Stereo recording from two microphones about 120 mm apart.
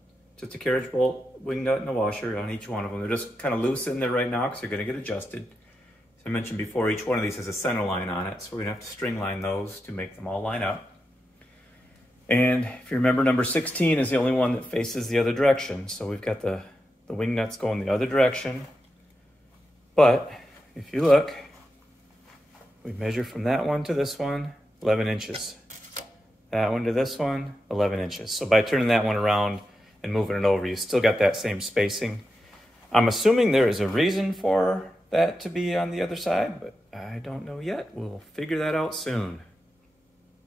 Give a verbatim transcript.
Just a carriage bolt, wing nut, and a washer on each one of them. They're just kind of loose in there right now because they're going to get adjusted. As I mentioned before, each one of these has a center line on it, so we're going to have to string line those to make them all line up. And if you remember, number sixteen is the only one that faces the other direction. So we've got the, the wing nuts going the other direction. But if you look, we measure from that one to this one, eleven inches. That one to this one, eleven inches. So by turning that one around and moving it over, you still got that same spacing. I'm assuming there is a reason for that to be on the other side, but I don't know yet. We'll figure that out soon.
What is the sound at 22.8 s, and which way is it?
Speech, centre (ahead or behind).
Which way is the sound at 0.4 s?
5° left (ahead or behind).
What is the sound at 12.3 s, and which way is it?
Speech, 15° left (ahead or behind).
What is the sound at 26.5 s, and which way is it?
Speech, centre (ahead or behind).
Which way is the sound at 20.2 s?
Centre (ahead or behind).